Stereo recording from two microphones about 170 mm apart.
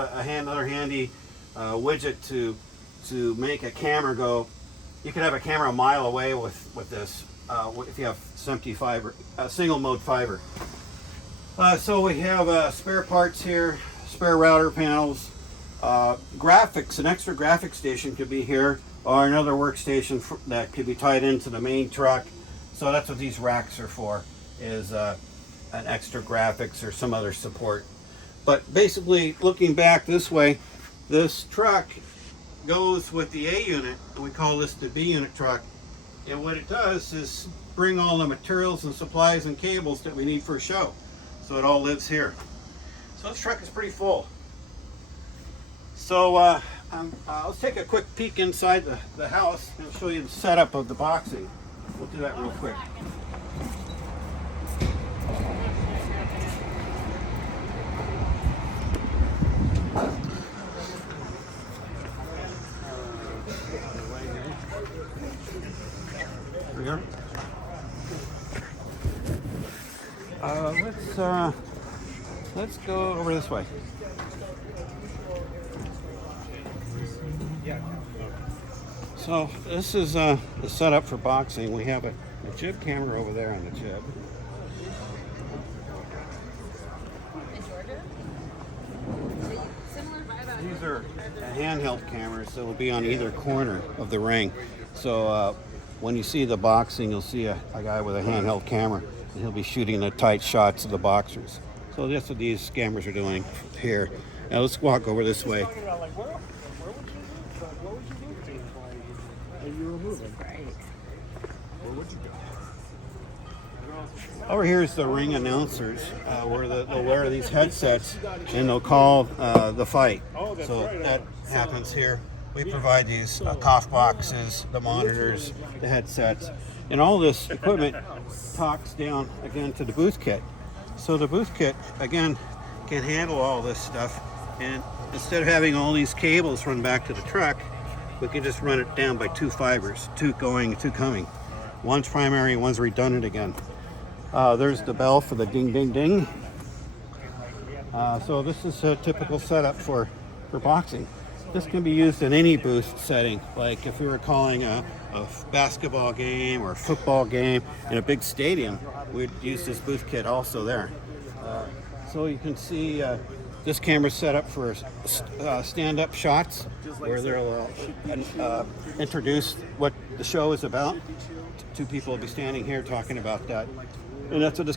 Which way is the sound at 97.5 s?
30° right (ahead or behind).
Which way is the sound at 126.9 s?
35° left (ahead or behind).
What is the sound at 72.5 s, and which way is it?
Speech, 25° left (ahead or behind).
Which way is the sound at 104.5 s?
45° right (ahead or behind).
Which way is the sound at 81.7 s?
60° right (ahead or behind).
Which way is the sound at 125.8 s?
50° left (ahead or behind).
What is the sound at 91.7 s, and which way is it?
Speech, centre (ahead or behind).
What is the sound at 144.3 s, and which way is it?
Speech, centre (ahead or behind).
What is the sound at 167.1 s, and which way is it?
Speech, 80° right.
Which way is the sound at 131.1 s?
35° left (ahead or behind).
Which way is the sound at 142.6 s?
25° left (ahead or behind).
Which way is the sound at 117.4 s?
35° left (ahead or behind).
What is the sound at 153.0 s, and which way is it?
Speech, 35° left (ahead or behind).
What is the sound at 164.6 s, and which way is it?
Speech, 25° right (ahead or behind).